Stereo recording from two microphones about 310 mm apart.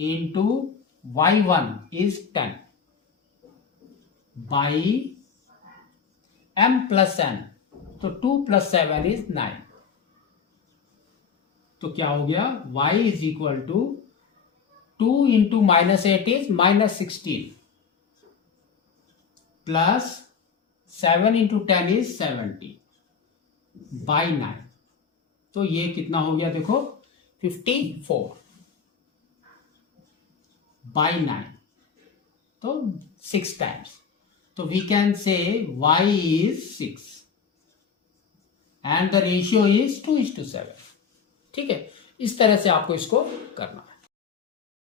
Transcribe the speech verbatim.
into y one is ten by m plus n. तो to plus seven is nine. तो क्या हो गया, y is equal to to into minus eight is minus sixteen plus seven into ten is seventy by nine. तो ये कितना हो गया देखो, फिफ्टी फोर by नाइन. तो सिक्स टाइम्स. तो we can say y is six and the ratio is to is to seven. ठीक है, इस तरह से आपको इसको करना है.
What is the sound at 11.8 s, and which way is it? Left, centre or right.
Speech, centre.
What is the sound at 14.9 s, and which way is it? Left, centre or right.
Speech, centre.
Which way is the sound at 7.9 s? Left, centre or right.
Centre.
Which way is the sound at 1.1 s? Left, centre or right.
Centre.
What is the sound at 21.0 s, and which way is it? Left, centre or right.
Speech, centre.